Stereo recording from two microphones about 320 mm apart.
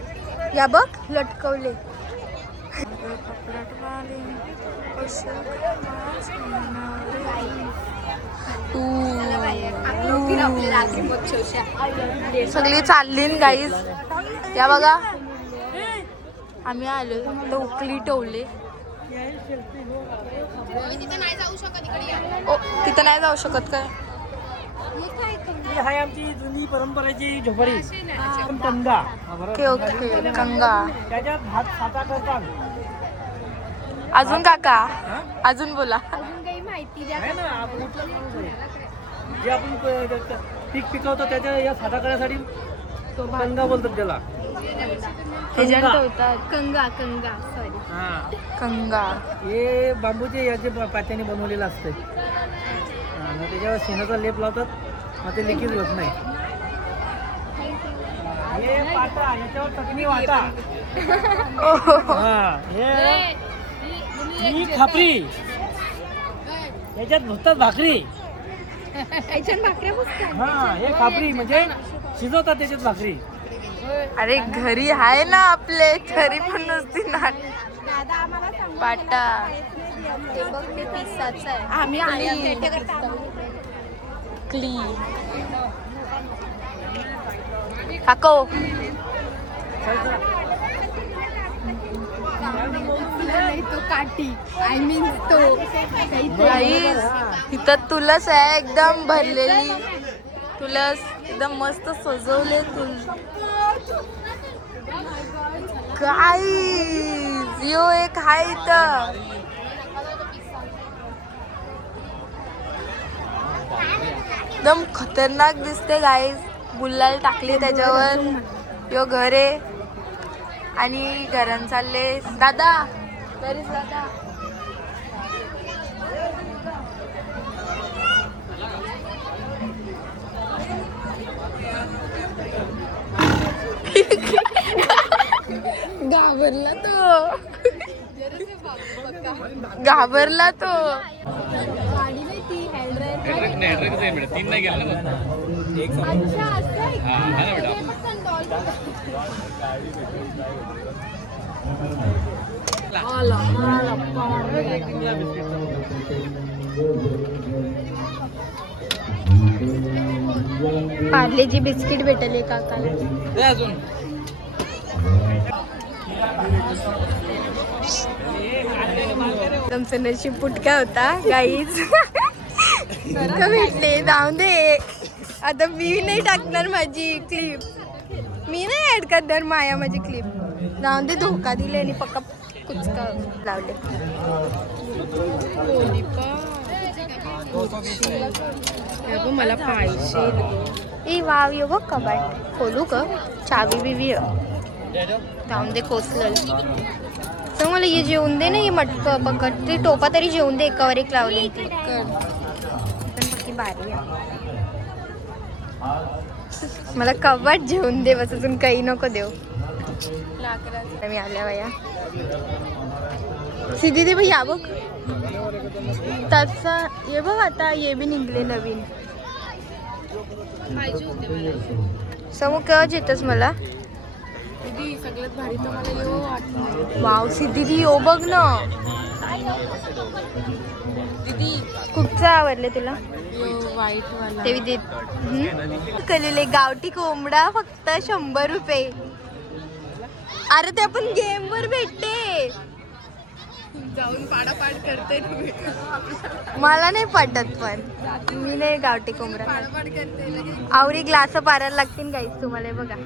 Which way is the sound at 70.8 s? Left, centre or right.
Centre.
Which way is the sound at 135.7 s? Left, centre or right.
Centre.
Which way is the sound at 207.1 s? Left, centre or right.
Centre.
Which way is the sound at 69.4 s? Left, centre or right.
Right.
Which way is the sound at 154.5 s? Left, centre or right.
Right.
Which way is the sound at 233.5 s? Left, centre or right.
Centre.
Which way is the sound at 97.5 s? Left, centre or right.
Centre.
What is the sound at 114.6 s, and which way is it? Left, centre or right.
A woman's voice, centre.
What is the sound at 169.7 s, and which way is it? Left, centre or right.
Speech, centre.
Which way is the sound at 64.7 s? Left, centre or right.
Centre.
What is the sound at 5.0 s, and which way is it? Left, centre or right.
A woman's voice, centre.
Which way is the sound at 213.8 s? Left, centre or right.
Centre.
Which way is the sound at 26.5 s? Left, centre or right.
Centre.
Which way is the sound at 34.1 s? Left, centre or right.
Centre.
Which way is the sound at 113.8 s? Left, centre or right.
Right.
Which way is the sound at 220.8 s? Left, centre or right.
Right.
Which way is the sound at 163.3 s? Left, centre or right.
Right.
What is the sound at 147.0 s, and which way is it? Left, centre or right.
Speech, right.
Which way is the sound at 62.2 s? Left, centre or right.
Right.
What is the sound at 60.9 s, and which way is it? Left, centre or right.
Speech, right.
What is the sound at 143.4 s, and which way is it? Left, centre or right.
Speech, right.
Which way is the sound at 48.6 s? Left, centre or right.
Centre.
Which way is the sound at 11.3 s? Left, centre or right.
Centre.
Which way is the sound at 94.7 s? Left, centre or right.
Left.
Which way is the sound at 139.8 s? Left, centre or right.
Centre.